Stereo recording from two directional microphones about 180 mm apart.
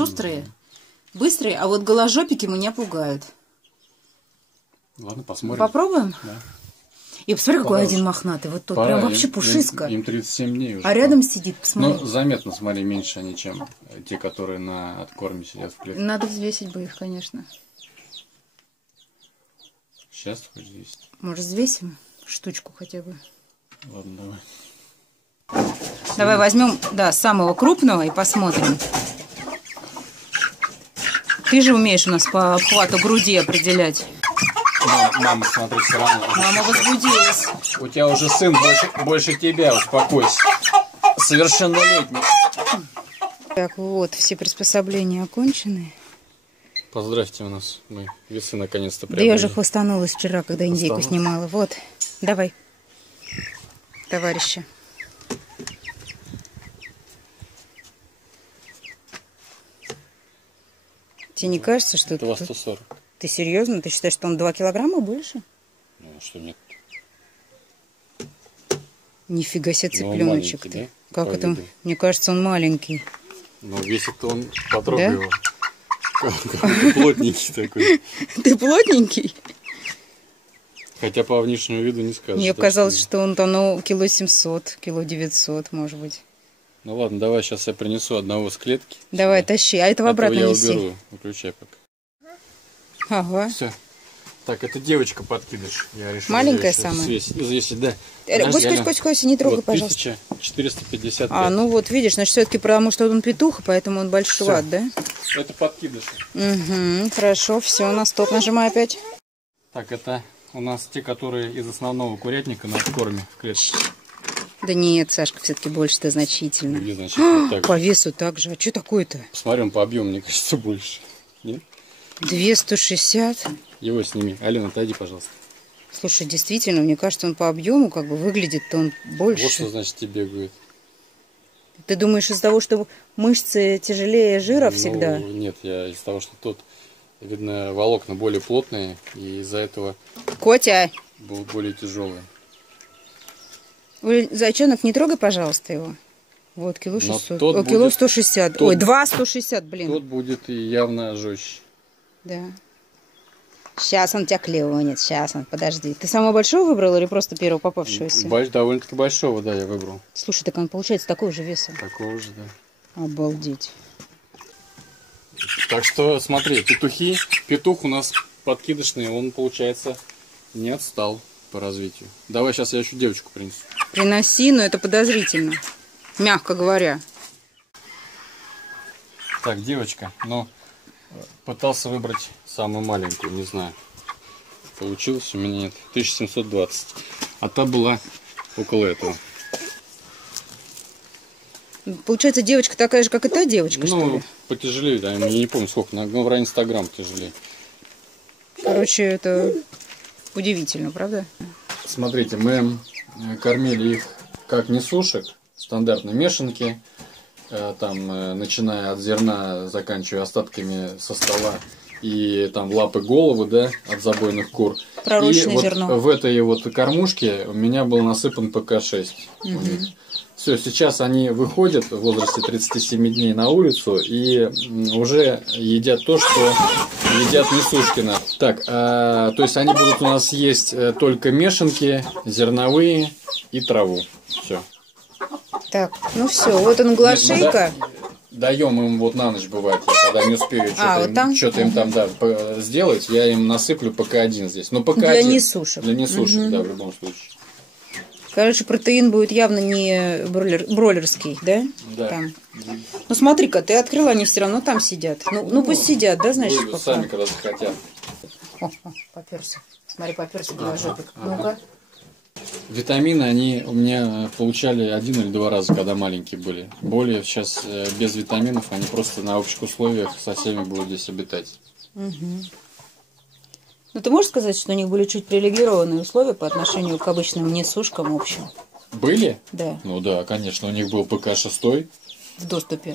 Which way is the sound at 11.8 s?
30° left (ahead or behind).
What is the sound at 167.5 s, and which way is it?
Speech, 30° right (ahead or behind).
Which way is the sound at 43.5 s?
Centre (ahead or behind).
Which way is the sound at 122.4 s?
Centre (ahead or behind).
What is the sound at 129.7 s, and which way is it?
Speech, 30° right (ahead or behind).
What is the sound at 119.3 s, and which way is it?
Speech, 30° right (ahead or behind).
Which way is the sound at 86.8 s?
35° right (ahead or behind).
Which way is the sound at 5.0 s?
35° left (ahead or behind).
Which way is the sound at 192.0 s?
5° right (ahead or behind).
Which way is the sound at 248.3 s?
10° right (ahead or behind).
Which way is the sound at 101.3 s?
5° right (ahead or behind).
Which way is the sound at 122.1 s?
15° left (ahead or behind).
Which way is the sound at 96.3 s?
Centre (ahead or behind).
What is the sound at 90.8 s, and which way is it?
Speech, 30° right (ahead or behind).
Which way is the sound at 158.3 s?
20° right (ahead or behind).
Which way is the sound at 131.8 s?
5° right (ahead or behind).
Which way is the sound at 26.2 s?
5° right (ahead or behind).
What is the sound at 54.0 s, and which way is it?
Speech, 5° right (ahead or behind).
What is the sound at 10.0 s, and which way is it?
Speech, 35° left (ahead or behind).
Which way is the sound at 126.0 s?
5° right (ahead or behind).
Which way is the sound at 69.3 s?
Centre (ahead or behind).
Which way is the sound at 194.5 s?
35° right (ahead or behind).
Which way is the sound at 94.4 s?
25° right (ahead or behind).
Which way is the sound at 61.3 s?
5° right (ahead or behind).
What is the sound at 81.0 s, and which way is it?
Speech, 40° right (ahead or behind).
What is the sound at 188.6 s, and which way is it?
Speech, 50° right (ahead or behind).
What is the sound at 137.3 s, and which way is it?
Speech, 25° right (ahead or behind).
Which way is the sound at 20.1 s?
45° left (ahead or behind).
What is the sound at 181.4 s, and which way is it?
Speech, 15° right (ahead or behind).